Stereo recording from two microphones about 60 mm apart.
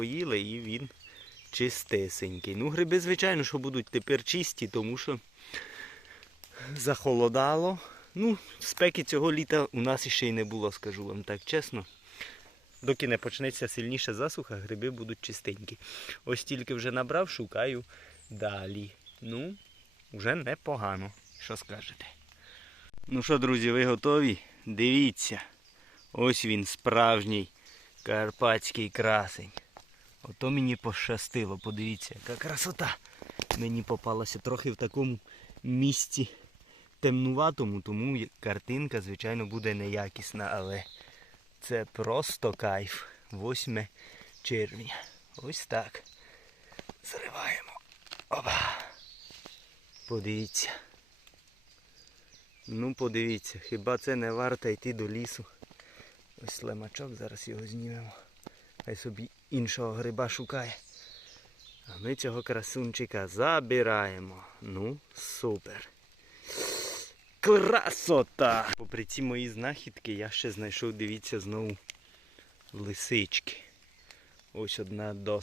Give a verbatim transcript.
поїли і він чистесенький. Ну, гриби, звичайно, що будуть тепер чисті, тому що захолодало. Ну, спеки цього літа у нас іще й не було, скажу вам так чесно. Доки не почнеться сильніша засуха, гриби будуть чистенькі. Ось тільки вже набрав, шукаю далі. Ну, вже непогано. Що скажете? Ну що, друзі, ви готові? Дивіться. Ось він, справжній карпатський красень. Ото мені пощастило. Подивіться, яка красота. Мені попалася трохи в такому місці темнуватому, тому картинка, звичайно, буде неякісна, але це просто кайф. восьме червня. Ось так. Зриваємо. Опа. Подивіться. Ну, подивіться, хіба це не варто йти до лісу? Ось лемачок, зараз його знімемо. Хай собі іншого гриба шукає. А ми цього красунчика забираємо. Ну, супер. Красота! Попри ці мої знахідки я ще знайшов, дивіться, знову лисички. Ось одна досить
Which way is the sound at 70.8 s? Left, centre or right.
Left.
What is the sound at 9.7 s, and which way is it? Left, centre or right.
Speech, centre.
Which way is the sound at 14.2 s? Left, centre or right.
Left.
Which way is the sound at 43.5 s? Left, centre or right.
Left.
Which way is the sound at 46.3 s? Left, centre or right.
Centre.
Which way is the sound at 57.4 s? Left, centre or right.
Left.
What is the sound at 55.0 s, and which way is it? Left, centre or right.
Speech, left.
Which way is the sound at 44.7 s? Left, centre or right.
Left.